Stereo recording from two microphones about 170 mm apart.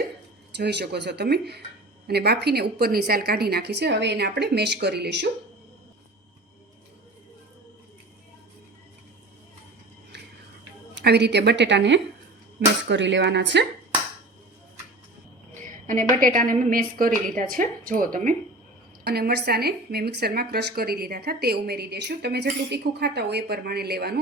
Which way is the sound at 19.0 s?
65° right (ahead or behind).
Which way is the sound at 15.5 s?
50° right (ahead or behind).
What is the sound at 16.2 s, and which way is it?
Speech, 55° right (ahead or behind).